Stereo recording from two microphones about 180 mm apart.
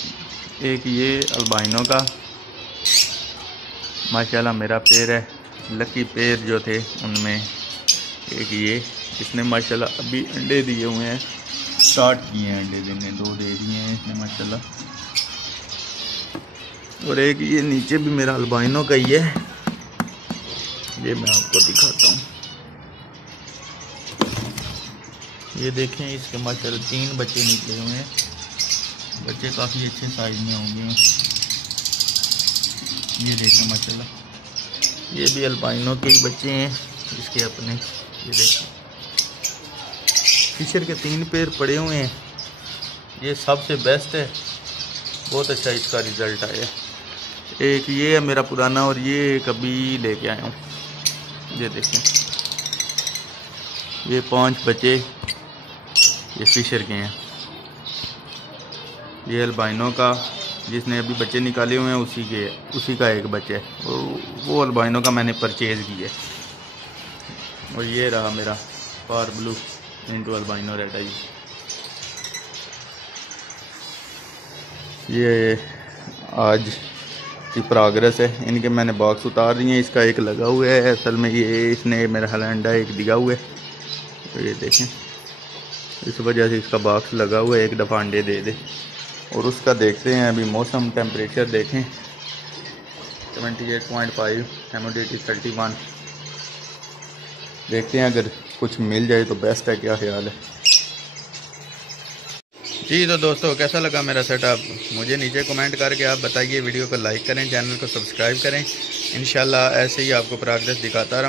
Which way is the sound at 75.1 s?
Centre (ahead or behind).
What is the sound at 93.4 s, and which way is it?
Speech, 20° right (ahead or behind).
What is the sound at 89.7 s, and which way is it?
A man's voice, 5° left (ahead or behind).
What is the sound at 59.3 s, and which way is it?
Speech, centre (ahead or behind).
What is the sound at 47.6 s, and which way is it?
A man's voice, centre (ahead or behind).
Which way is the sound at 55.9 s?
10° right (ahead or behind).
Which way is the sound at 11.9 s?
20° right (ahead or behind).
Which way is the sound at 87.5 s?
15° left (ahead or behind).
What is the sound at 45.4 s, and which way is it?
Speech, centre (ahead or behind).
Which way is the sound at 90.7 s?
15° left (ahead or behind).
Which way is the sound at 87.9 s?
Centre (ahead or behind).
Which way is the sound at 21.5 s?
15° right (ahead or behind).